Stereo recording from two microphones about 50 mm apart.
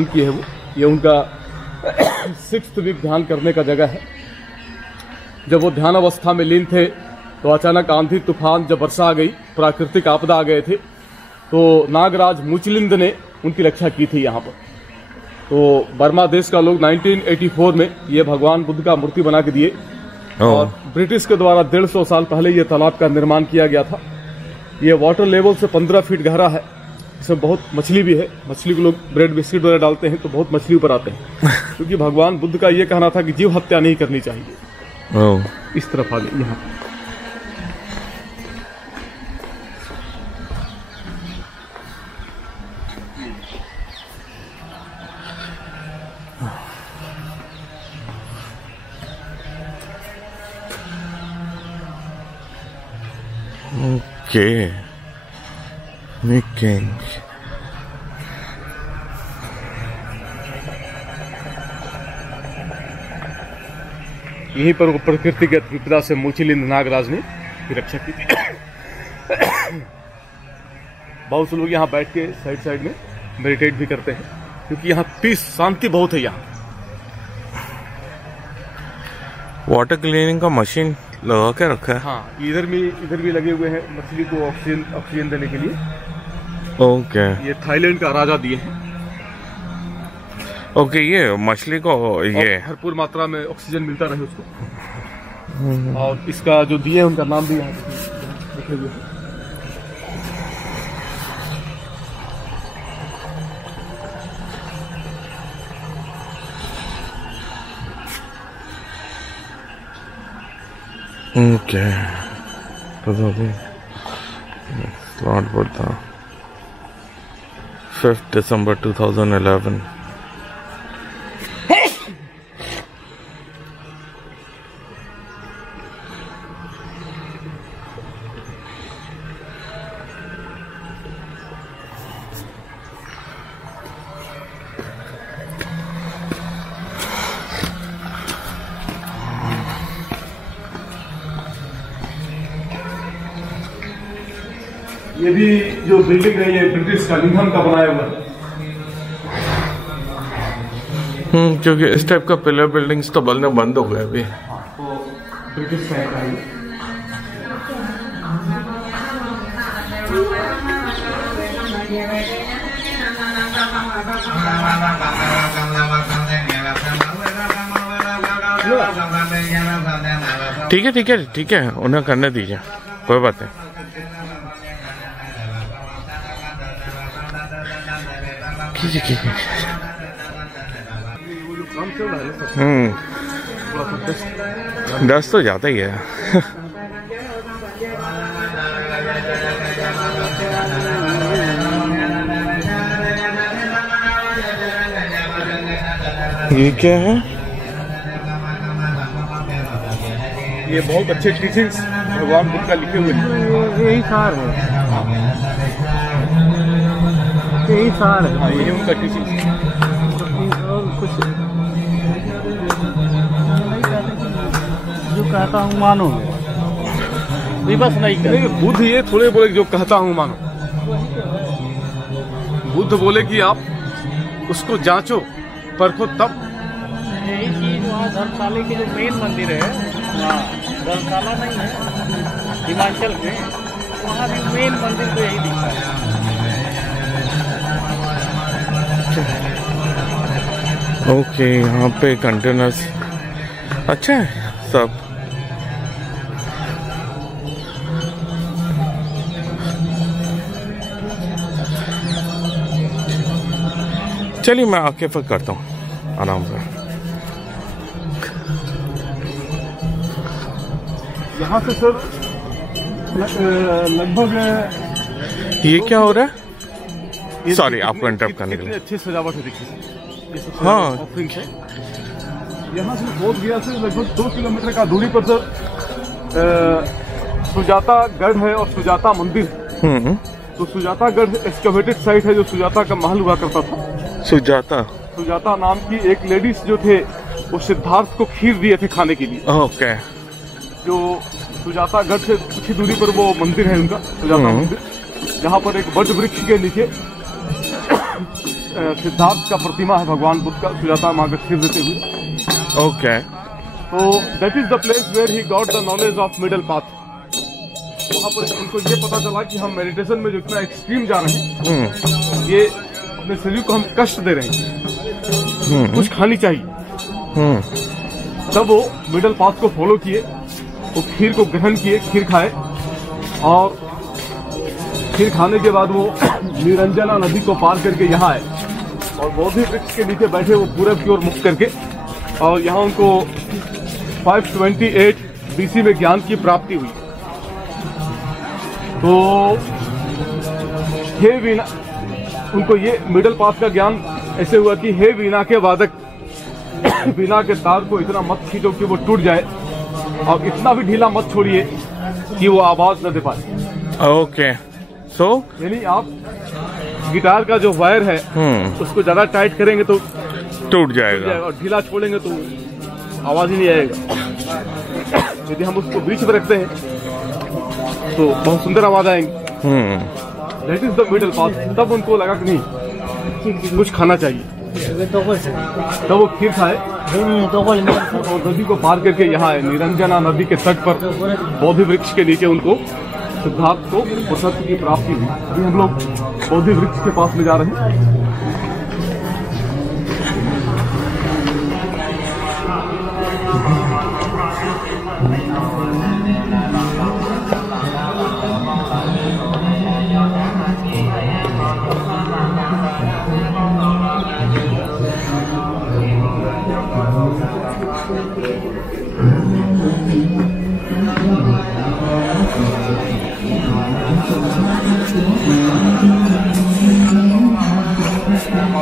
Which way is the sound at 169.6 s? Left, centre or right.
Centre.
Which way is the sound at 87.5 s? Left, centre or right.
Centre.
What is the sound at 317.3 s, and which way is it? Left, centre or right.
Speech, left.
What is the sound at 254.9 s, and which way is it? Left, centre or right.
Speech, left.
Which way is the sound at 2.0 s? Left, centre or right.
Left.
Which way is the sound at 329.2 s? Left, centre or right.
Right.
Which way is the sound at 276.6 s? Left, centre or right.
Centre.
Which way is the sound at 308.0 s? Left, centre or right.
Centre.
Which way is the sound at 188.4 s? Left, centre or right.
Left.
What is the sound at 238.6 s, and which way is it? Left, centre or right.
Music, left.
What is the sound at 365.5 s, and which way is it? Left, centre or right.
Speech, centre.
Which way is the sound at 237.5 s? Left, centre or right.
Left.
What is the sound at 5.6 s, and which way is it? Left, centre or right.
A man's voice, left.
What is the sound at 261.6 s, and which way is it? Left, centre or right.
Speech, centre.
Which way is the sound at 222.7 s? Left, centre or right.
Centre.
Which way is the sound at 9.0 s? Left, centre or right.
Left.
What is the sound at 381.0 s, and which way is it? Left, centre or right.
Speech, centre.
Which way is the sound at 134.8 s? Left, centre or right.
Centre.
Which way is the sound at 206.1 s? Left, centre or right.
Centre.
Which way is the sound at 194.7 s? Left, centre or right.
Centre.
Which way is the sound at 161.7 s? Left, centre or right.
Centre.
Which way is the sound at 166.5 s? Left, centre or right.
Centre.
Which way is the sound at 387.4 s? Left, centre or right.
Centre.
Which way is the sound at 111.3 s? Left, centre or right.
Centre.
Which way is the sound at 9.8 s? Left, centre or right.
Left.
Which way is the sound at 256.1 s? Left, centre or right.
Left.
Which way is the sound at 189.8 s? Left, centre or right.
Left.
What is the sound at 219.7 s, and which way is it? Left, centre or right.
Speech, centre.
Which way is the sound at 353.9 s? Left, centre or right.
Left.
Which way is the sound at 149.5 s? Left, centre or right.
Centre.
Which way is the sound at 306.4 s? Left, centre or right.
Centre.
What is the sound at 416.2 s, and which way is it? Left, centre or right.
Music, left.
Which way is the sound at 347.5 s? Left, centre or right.
Right.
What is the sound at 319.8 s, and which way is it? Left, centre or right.
Speech, centre.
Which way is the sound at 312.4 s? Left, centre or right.
Centre.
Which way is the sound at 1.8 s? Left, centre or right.
Left.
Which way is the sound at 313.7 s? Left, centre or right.
Centre.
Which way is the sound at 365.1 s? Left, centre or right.
Right.